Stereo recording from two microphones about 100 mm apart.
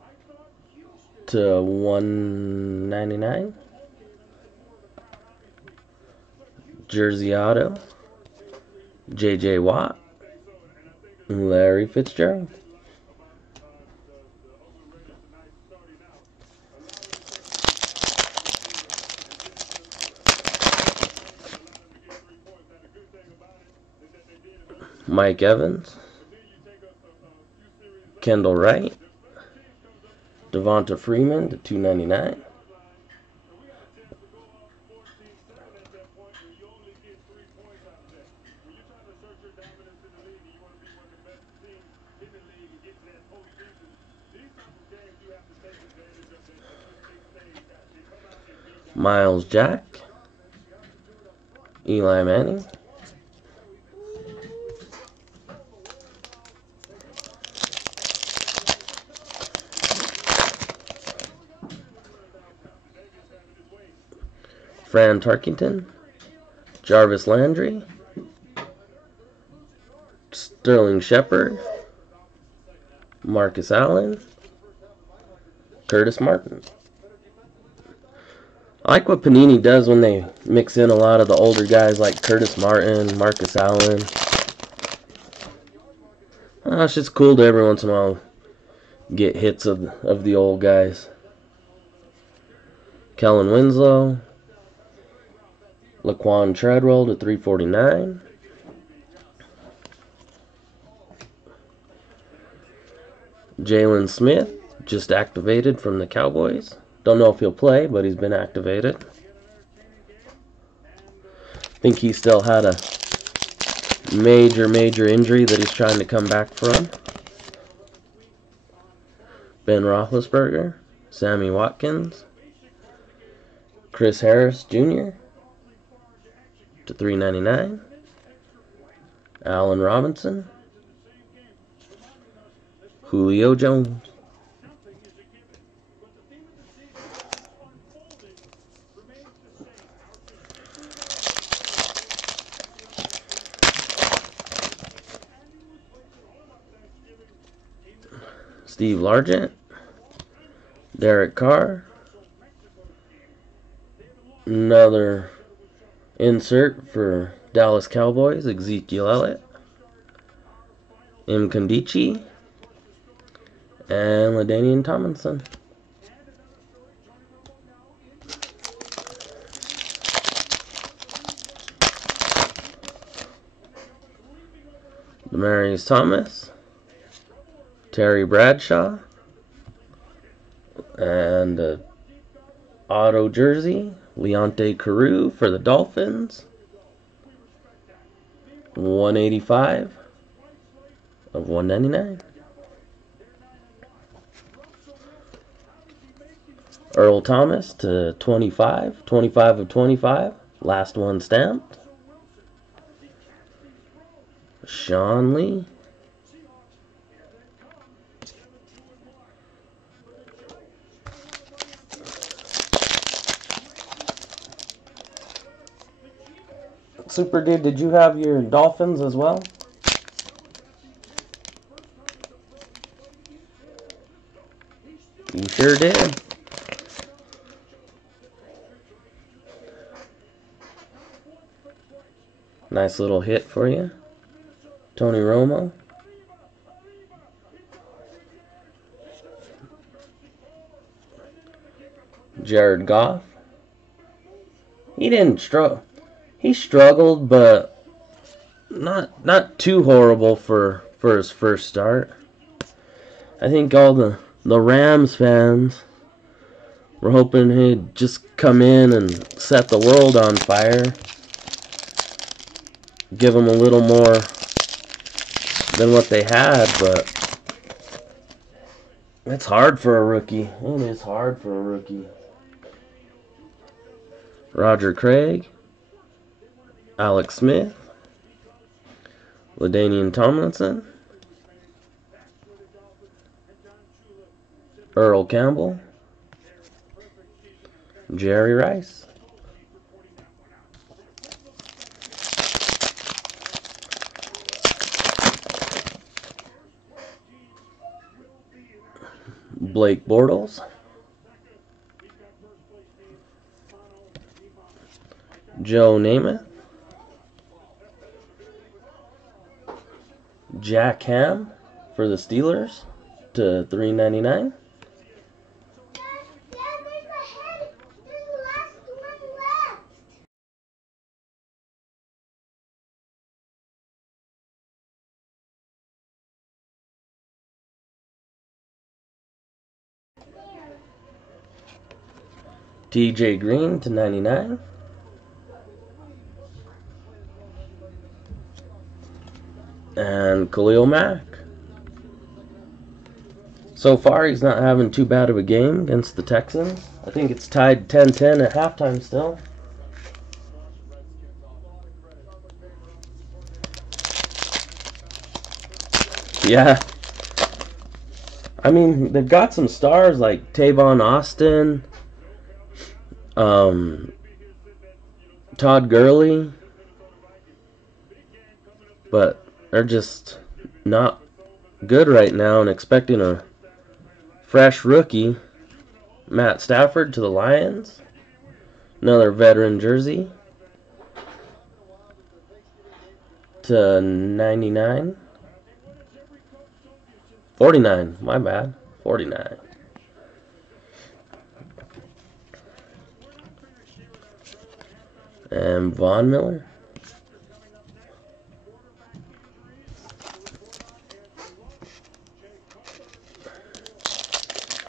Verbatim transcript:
to one ninety-nine. Jersey auto, J J Watt, Larry Fitzgerald. Mike Evans, Kendall Wright, Devonta Freeman to two ninety-nine. Miles Jack, Eli Manning, Fran Tarkenton, Jarvis Landry, Sterling Shepard, Marcus Allen, Curtis Martin. I like what Panini does when they mix in a lot of the older guys like Curtis Martin, Marcus Allen. Oh, it's just cool to every once in a while get hits of, of the old guys. Kellen Winslow, Laquan Treadwell to three forty-nine. Jalen Smith, just activated from the Cowboys. Don't know if he'll play, but he's been activated. I think he still had a major, major injury that he's trying to come back from. Ben Roethlisberger, Sammy Watkins, Chris Harris Junior to three ninety-nine. Allen Robinson, Julio Jones. Steve Largent, Derek Carr, another insert for Dallas Cowboys, Ezekiel Elliott, M. Kondichi, and LaDainian Tomlinson. Demaryius Thomas, Terry Bradshaw, and uh, auto jersey, Leonte Carew for the Dolphins, one eighty-five of one ninety-nine. Earl Thomas to twenty-five, twenty-five of twenty-five, last one stamped. Sean Lee, Super Dude, did you have your Dolphins as well? You sure did. Nice little hit for you. Tony Romo. Jared Goff. He didn't struggle. He struggled, but not not too horrible for for his first start. I think all the the Rams fans were hoping he'd just come in and set the world on fire. Give them a little more than what they had, but it's hard for a rookie. It is hard for a rookie. Roger Craig, Alex Smith, LaDainian Tomlinson, Earl Campbell, Jerry Rice, Blake Bortles, Joe Namath, Jack Ham for the Steelers to three ninety-nine. T J Green to ninety-nine. And Khalil Mack. So far, he's not having too bad of a game against the Texans. I think it's tied ten ten at halftime still. Yeah. I mean, they've got some stars like Tavon Austin, um, Todd Gurley, but they're just not good right now, and expecting a fresh rookie, Matt Stafford to the Lions. Another veteran jersey to ninety-nine. forty-nine, my bad. forty-nine. And Von Miller.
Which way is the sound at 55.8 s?
10° right (ahead or behind).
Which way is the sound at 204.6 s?
5° left (ahead or behind).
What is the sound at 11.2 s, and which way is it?
Speech, 5° right (ahead or behind).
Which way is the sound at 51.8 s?
5° right (ahead or behind).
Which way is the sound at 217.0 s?
45° left (ahead or behind).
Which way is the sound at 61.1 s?
5° left (ahead or behind).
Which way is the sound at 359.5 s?
35° left (ahead or behind).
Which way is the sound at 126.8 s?
Centre (ahead or behind).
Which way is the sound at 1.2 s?
Centre (ahead or behind).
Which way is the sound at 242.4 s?
5° right (ahead or behind).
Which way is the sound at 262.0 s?
5° right (ahead or behind).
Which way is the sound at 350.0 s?
5° right (ahead or behind).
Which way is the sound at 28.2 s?
Centre (ahead or behind).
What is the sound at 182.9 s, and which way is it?
Speech, centre (ahead or behind).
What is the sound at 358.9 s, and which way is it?
Speech, 20° left (ahead or behind).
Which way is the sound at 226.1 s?
15° right (ahead or behind).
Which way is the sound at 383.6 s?
Centre (ahead or behind).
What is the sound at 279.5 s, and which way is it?
Speech, 5° left (ahead or behind).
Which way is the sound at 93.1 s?
5° left (ahead or behind).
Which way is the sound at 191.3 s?
Centre (ahead or behind).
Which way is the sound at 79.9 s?
20° right (ahead or behind).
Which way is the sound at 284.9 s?
5° right (ahead or behind).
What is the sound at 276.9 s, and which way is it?
Speech, centre (ahead or behind).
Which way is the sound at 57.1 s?
Centre (ahead or behind).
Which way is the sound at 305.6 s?
5° left (ahead or behind).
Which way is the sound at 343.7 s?
Centre (ahead or behind).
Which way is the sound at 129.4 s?
5° right (ahead or behind).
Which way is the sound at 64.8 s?
5° left (ahead or behind).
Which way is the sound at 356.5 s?
5° left (ahead or behind).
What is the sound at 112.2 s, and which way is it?
Speech, 5° left (ahead or behind).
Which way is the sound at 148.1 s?
5° left (ahead or behind).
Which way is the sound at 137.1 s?
Centre (ahead or behind).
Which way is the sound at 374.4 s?
5° left (ahead or behind).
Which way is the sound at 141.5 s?
10° right (ahead or behind).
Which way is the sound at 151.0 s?
5° left (ahead or behind).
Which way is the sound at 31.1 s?
15° right (ahead or behind).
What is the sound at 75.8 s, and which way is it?
Speech, 5° right (ahead or behind).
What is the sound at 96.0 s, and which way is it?
Speech, 10° right (ahead or behind).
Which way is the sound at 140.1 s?
5° right (ahead or behind).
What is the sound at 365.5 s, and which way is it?
Speech, 5° right (ahead or behind).